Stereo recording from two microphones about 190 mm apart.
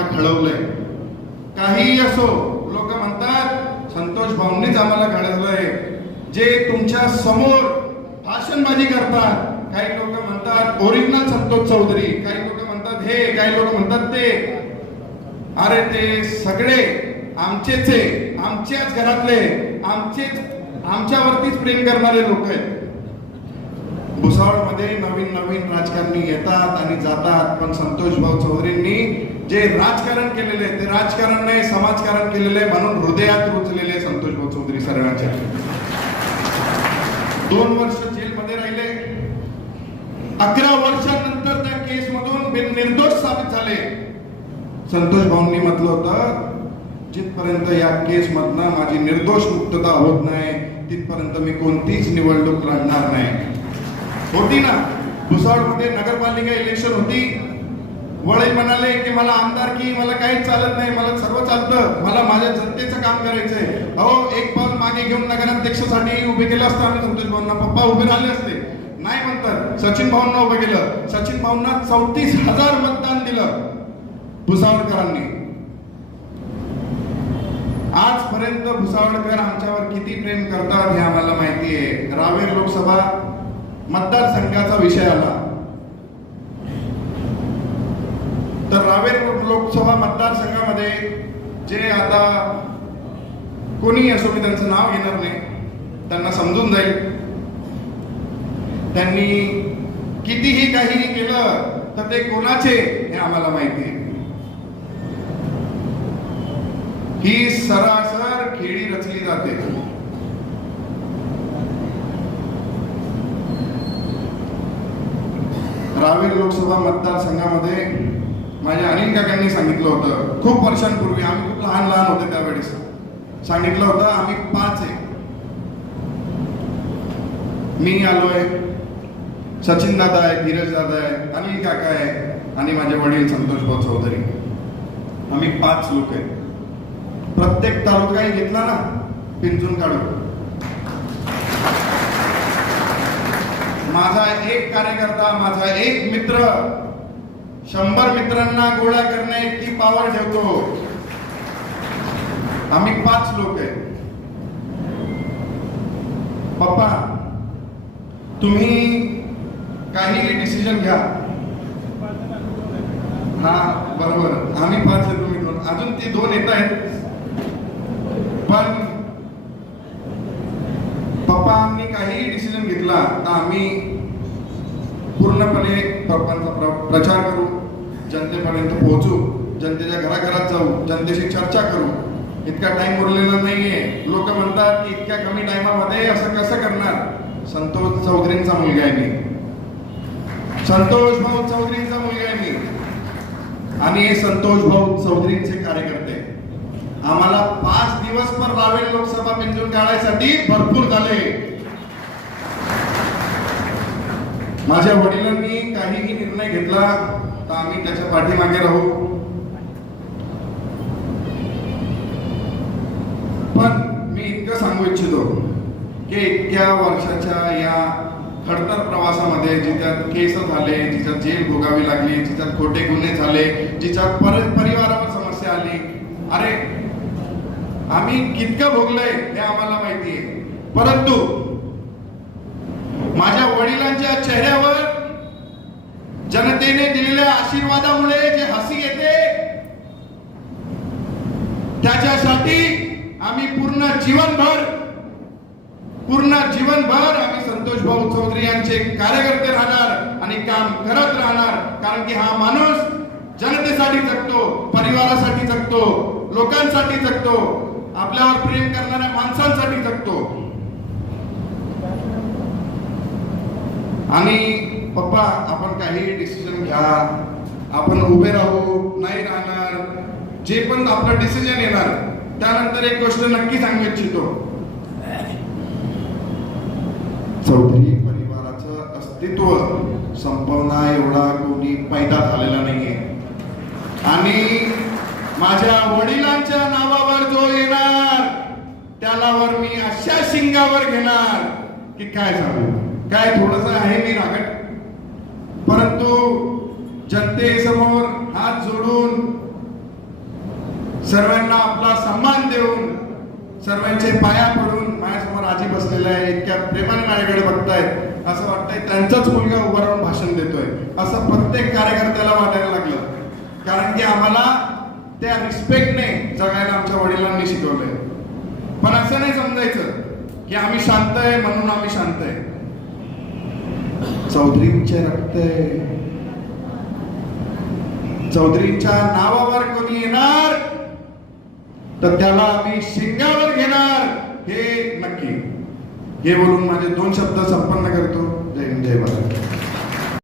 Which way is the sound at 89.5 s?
50° left (ahead or behind).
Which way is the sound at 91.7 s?
50° left (ahead or behind).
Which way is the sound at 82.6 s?
50° left (ahead or behind).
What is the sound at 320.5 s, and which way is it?
A man's voice, 50° left (ahead or behind).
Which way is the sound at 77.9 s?
50° left (ahead or behind).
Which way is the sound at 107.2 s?
55° left (ahead or behind).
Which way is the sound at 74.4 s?
50° left (ahead or behind).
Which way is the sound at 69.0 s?
50° left (ahead or behind).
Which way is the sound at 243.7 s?
50° left (ahead or behind).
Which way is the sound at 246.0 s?
50° left (ahead or behind).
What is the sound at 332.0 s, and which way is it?
A man's voice, 50° left (ahead or behind).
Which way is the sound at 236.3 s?
50° left (ahead or behind).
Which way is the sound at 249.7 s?
50° left (ahead or behind).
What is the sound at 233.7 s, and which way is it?
Speech, 50° left (ahead or behind).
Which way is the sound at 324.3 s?
55° left (ahead or behind).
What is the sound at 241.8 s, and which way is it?
Speech, 50° left (ahead or behind).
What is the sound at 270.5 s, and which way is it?
Speech, 60° left (ahead or behind).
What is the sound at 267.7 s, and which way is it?
Speech, 60° left (ahead or behind).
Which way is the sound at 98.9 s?
50° left (ahead or behind).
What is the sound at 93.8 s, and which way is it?
A man's voice, 50° left (ahead or behind).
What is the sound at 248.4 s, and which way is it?
Speech, 50° left (ahead or behind).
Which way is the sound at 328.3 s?
50° left (ahead or behind).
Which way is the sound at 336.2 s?
50° left (ahead or behind).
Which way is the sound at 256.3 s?
50° left (ahead or behind).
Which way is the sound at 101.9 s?
50° left (ahead or behind).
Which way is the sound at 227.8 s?
50° left (ahead or behind).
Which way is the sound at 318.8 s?
50° left (ahead or behind).